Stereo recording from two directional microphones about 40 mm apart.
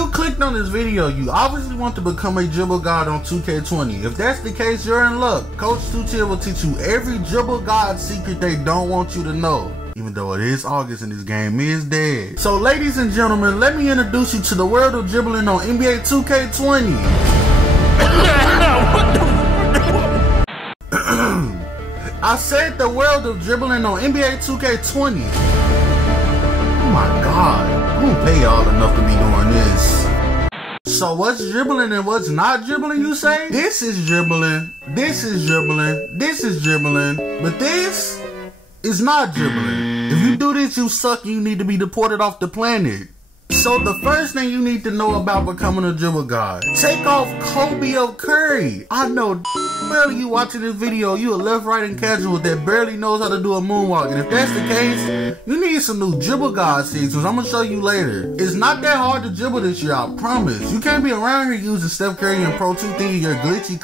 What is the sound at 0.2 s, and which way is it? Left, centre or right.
Speech, right.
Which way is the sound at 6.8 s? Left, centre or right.
Right.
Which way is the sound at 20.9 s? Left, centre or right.
Right.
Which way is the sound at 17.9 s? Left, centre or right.
Centre.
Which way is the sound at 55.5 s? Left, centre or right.
Right.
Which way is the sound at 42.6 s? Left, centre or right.
Right.